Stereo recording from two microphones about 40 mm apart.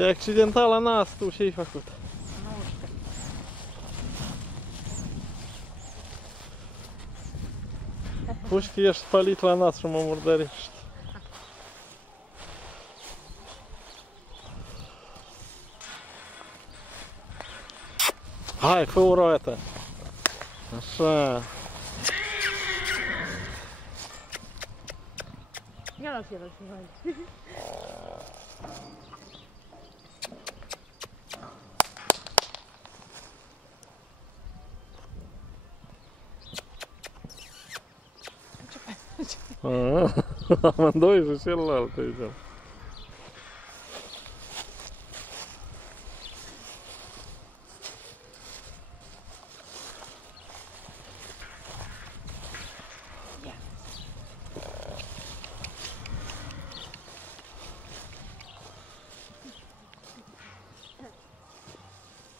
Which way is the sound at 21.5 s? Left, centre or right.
Right.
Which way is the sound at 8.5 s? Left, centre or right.
Left.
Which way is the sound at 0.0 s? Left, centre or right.
Left.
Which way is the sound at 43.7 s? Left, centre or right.
Left.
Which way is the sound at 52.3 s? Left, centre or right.
Right.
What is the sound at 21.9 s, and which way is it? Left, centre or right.
Neigh, right.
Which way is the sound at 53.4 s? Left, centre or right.
Left.